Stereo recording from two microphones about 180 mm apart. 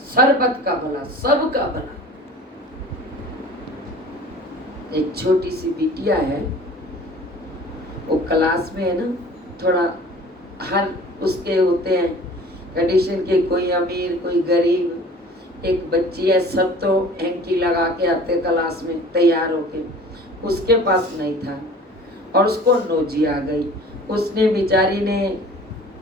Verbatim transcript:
सरबत का भला, सबका भला। एक छोटी सी बिटिया है, वो क्लास में है ना, थोड़ा हर उसके होते हैं कंडीशन के, कोई अमीर कोई गरीब। एक बच्ची है, सब तो हैंकी लगा के आते क्लास में तैयार होके, उसके पास नहीं था और उसको नोजी आ गई। उसने बेचारी ने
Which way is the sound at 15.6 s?
65° right (ahead or behind).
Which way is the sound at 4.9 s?
60° right (ahead or behind).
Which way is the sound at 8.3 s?
60° right (ahead or behind).